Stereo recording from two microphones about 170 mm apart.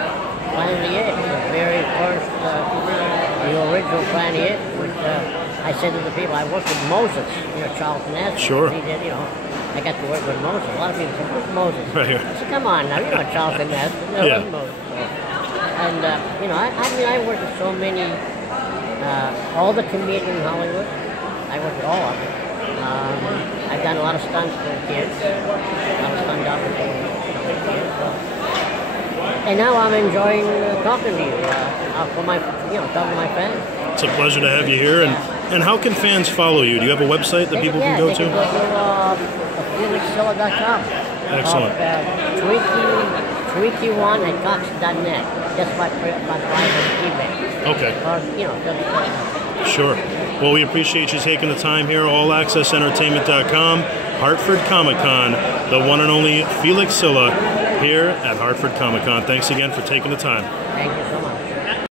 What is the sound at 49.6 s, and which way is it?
Speech, 45° right (ahead or behind).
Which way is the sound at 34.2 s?
40° right (ahead or behind).